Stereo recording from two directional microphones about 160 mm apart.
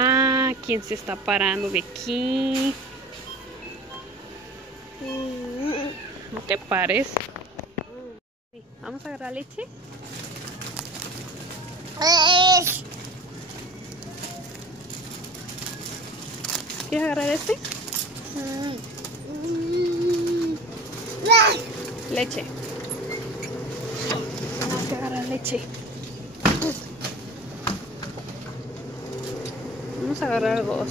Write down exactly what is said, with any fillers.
Aqui onde você está parando o bequinho. ¿No te parece? ¿Vamos a agarrar leche? ¿Quieres agarrar este? Leche. Vamos a agarrar leche. Vamos a agarrar algo.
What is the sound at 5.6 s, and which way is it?
Cat, 35° left (ahead or behind).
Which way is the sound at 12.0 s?
25° right (ahead or behind).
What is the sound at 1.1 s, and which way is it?
Speech, 5° right (ahead or behind).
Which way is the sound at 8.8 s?
5° right (ahead or behind).